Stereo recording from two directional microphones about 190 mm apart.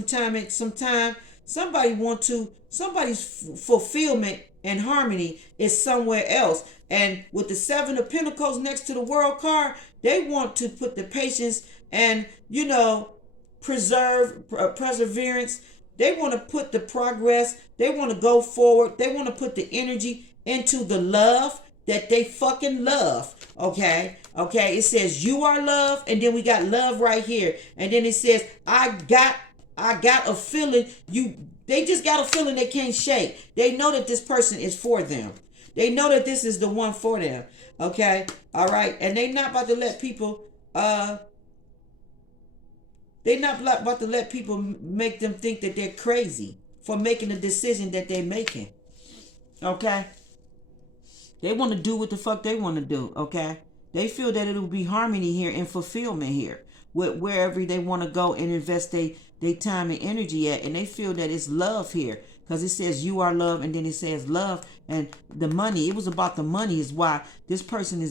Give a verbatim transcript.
Time, sometime somebody want to, somebody's f- fulfillment and harmony is somewhere else. And with the seven of Pentacles next to the World card, they want to put the patience and, you know, preserve, uh, perseverance. They want to put the progress. They want to go forward. They want to put the energy into the love that they fucking love. Okay. Okay. It says you are love. And then we got love right here. And then it says, I got I got a feeling you, they just got a feeling they can't shake. They know that this person is for them. They know that this is the one for them. Okay. All right. And they not about to let people, uh, they not about to let people make them think that they're crazy for making the decision that they're making. Okay. They want to do what the fuck they want to do. Okay. They feel that it will be harmony here and fulfillment here with wherever they want to go and invest their they time and energy at, and they feel that it's love here because it says you are love, and then it says love and the money. It was about the money is why this person is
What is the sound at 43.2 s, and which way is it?
Speech, 35° left (ahead or behind).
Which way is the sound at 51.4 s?
20° left (ahead or behind).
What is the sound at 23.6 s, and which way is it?
Speech, 35° left (ahead or behind).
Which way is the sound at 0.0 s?
35° left (ahead or behind).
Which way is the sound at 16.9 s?
35° left (ahead or behind).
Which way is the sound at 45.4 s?
35° left (ahead or behind).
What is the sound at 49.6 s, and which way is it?
Speech, 25° left (ahead or behind).